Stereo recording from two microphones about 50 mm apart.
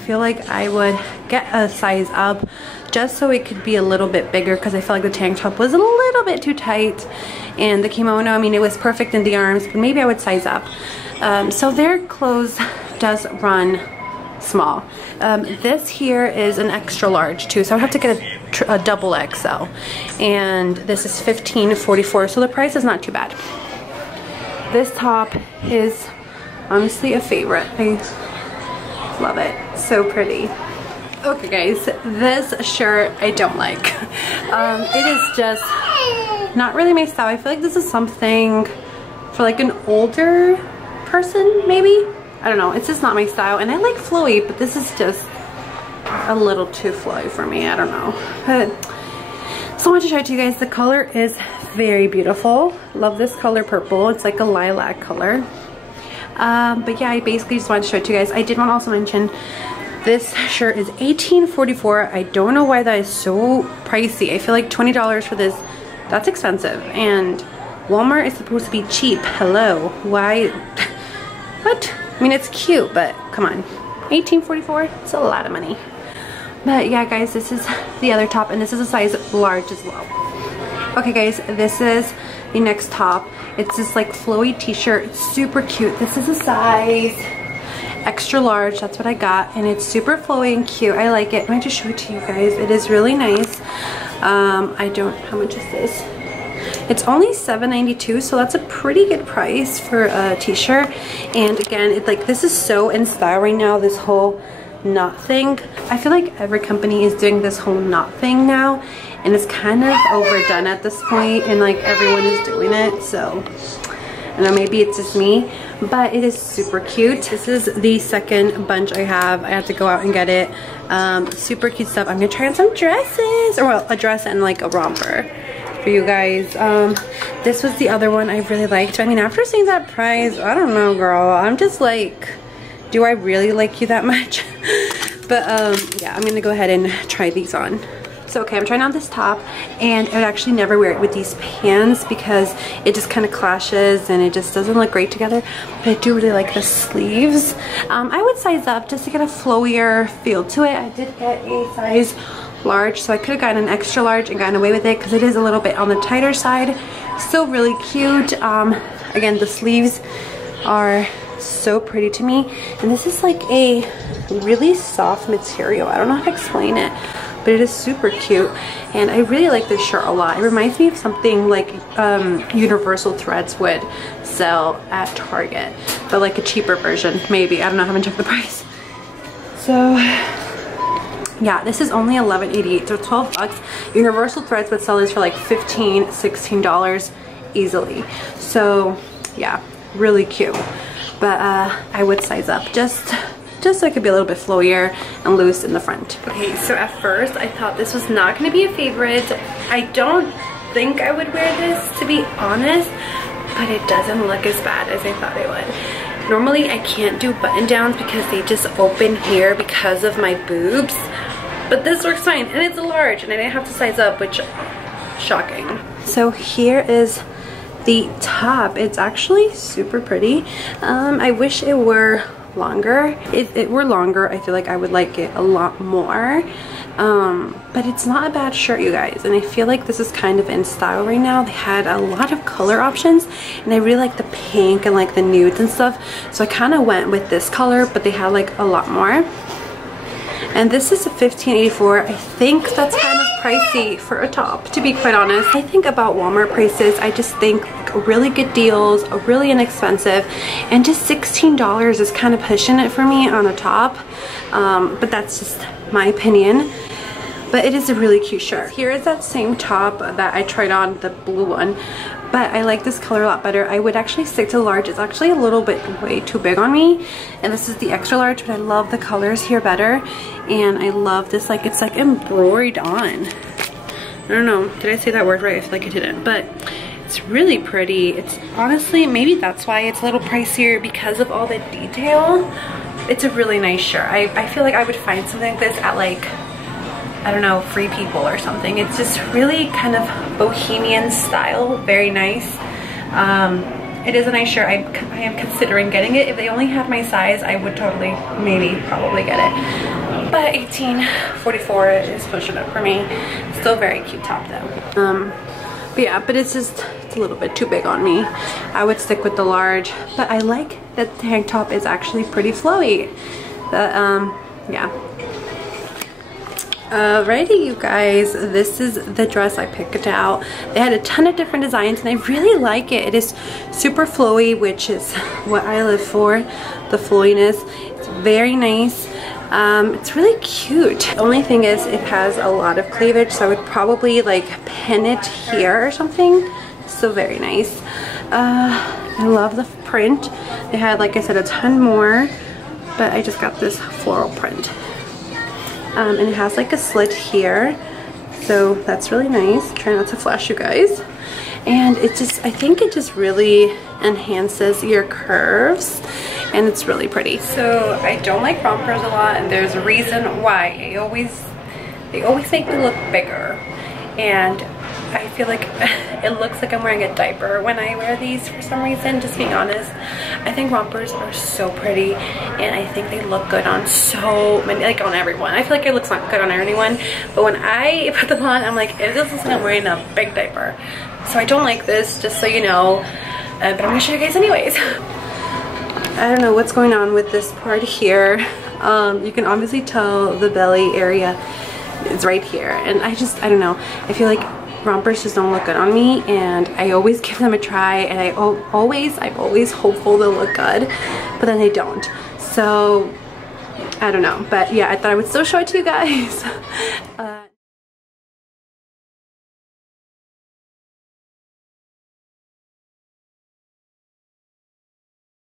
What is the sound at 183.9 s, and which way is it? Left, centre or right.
A woman's voice, left.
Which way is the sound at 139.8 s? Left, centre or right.
Centre.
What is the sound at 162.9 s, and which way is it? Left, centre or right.
Speech, left.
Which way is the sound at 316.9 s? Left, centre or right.
Centre.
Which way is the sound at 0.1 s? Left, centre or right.
Centre.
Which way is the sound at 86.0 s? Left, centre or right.
Left.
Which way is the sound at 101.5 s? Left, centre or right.
Centre.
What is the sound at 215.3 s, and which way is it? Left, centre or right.
A woman's voice, centre.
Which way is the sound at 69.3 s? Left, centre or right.
Centre.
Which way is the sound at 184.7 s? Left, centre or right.
Centre.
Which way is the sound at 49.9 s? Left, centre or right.
Left.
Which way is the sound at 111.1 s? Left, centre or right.
Left.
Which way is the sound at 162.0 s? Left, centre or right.
Left.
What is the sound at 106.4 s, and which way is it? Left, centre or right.
Speech, centre.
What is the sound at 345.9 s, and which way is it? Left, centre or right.
Speech, left.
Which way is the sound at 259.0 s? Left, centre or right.
Centre.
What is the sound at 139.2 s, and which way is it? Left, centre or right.
Speech, left.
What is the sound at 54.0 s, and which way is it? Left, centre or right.
Speech, left.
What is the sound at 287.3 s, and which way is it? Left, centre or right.
A woman's voice, centre.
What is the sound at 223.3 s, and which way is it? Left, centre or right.
A woman's voice, left.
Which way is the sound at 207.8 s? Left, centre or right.
Centre.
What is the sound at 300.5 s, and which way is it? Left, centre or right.
A woman's voice, right.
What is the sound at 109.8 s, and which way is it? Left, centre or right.
A child's voice, left.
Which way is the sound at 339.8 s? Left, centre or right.
Centre.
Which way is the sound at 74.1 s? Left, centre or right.
Left.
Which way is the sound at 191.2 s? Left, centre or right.
Left.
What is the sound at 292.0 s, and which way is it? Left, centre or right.
A woman's voice, centre.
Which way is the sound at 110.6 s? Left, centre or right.
Centre.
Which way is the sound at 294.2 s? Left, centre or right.
Centre.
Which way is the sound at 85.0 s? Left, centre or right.
Centre.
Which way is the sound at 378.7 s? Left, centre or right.
Right.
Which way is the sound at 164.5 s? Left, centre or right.
Centre.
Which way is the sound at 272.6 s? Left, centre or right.
Left.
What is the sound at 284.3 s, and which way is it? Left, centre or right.
A woman's voice, left.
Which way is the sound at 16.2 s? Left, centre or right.
Centre.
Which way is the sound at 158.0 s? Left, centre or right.
Left.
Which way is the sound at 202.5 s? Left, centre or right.
Right.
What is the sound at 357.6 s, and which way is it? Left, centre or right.
A woman's voice, left.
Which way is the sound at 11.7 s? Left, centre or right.
Left.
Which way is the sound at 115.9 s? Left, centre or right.
Left.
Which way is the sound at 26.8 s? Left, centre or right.
Centre.